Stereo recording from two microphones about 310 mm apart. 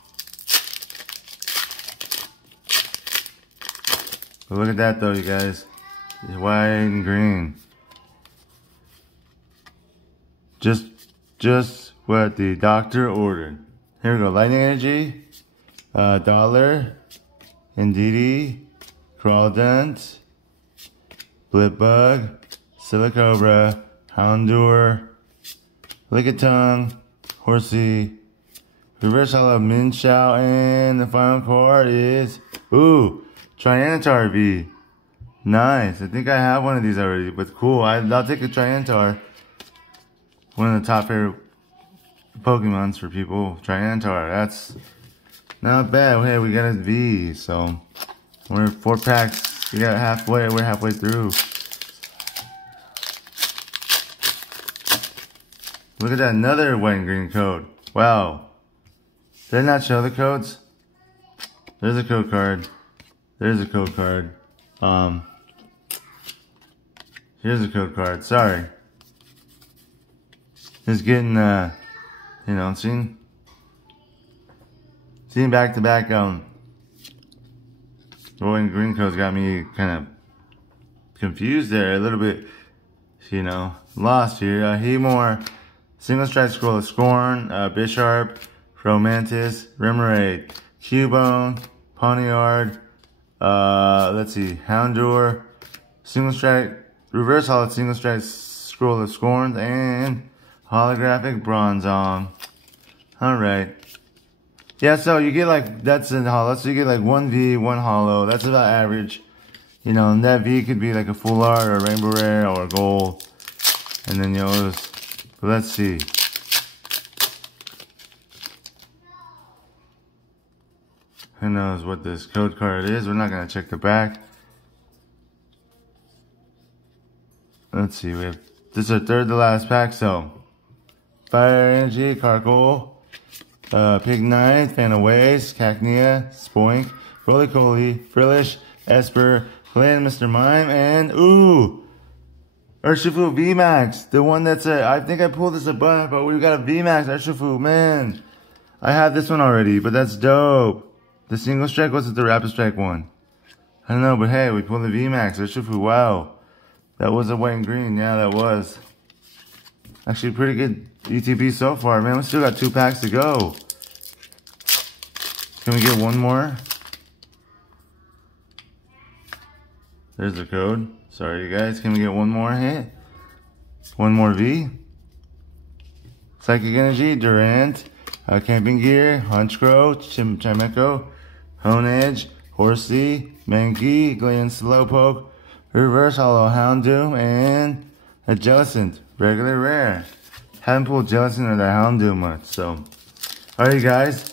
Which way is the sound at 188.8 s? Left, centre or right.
Centre.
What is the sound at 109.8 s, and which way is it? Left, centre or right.
Speech, centre.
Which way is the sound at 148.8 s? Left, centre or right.
Centre.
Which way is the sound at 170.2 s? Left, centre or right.
Centre.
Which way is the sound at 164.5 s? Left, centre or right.
Centre.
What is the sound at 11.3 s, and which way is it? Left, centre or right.
Speech, centre.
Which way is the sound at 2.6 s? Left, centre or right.
Centre.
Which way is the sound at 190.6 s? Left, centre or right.
Centre.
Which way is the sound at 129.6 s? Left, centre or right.
Centre.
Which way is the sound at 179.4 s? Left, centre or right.
Right.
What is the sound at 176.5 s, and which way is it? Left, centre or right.
Speech, centre.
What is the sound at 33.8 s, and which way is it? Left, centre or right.
Speech, centre.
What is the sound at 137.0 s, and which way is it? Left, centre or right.
Speech, right.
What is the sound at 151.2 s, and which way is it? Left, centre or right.
Speech, centre.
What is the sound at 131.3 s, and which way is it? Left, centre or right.
A man's voice, centre.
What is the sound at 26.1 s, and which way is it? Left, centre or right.
Speech, right.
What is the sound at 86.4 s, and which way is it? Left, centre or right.
Speech, centre.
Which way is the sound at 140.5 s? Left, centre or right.
Right.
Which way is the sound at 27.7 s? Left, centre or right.
Right.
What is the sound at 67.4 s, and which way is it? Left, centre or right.
Speech, centre.